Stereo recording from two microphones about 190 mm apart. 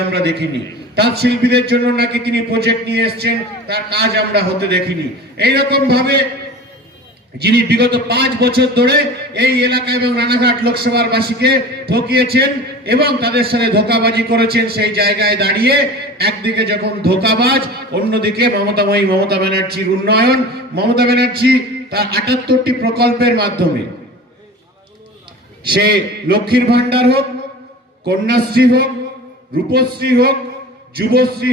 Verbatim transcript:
আমরা দেখিনি। তাঁত শিল্পীদের জন্য নাকি তিনি প্রজেক্ট নিয়ে এসেছেন, তার কাজ আমরা হতে দেখিনি। এইরকম ভাবে যিনি বিগত পাঁচ বছর ধরে এই এলাকা এবং রানাঘাট লোকসভার বাসীকে ঠকিয়েছেন এবং তাদের সাথে ধোঁকাবাজি করেছেন, সেই জায়গায় দাঁড়িয়ে একদিকে যখন ধোঁকাবাজ, অন্যদিকে মমতাময়ী মমতা ব্যানার্জির উন্নয়ন। মমতা ব্যানার্জি তার আটাত্তরটি প্রকল্পের মাধ্যমে, সে লক্ষ্মীর ভান্ডার হোক, কন্যাশ্রী হোক, রূপশ্রী হোক, যুবশ্রী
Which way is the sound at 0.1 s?
60° right (ahead or behind).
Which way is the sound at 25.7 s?
55° right (ahead or behind).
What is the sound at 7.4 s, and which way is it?
A man's voice, 60° right (ahead or behind).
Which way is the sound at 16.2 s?
60° right (ahead or behind).